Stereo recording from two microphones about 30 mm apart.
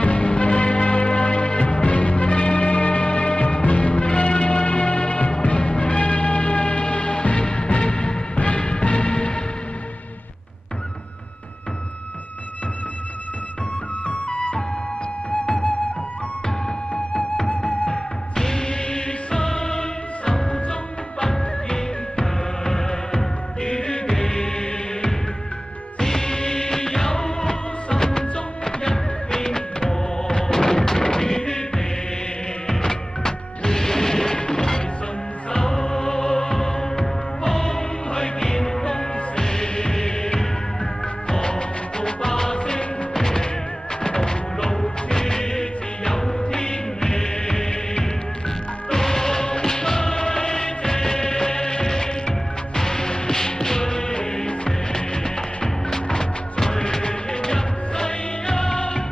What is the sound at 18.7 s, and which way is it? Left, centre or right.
Music, left.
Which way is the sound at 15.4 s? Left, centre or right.
Left.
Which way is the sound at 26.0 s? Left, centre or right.
Centre.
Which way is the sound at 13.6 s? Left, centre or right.
Left.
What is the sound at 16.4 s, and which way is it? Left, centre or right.
Music, left.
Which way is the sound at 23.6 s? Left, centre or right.
Left.